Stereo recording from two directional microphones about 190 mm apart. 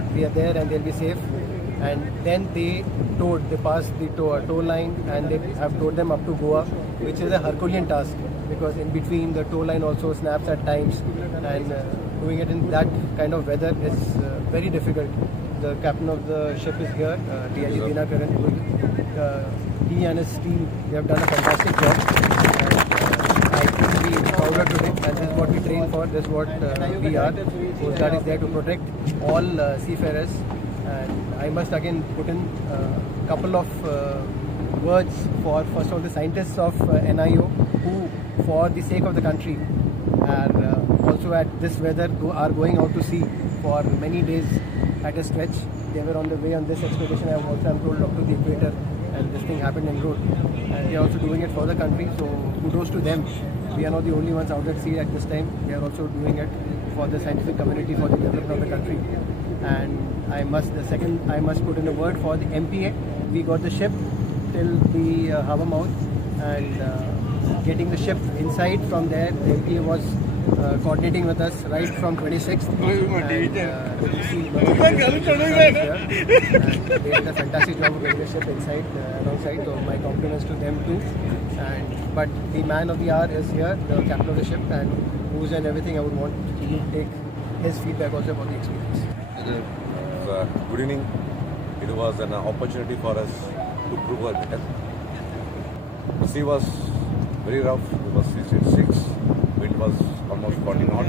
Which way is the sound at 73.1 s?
45° right (ahead or behind).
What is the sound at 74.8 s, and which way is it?
Speech, 60° right (ahead or behind).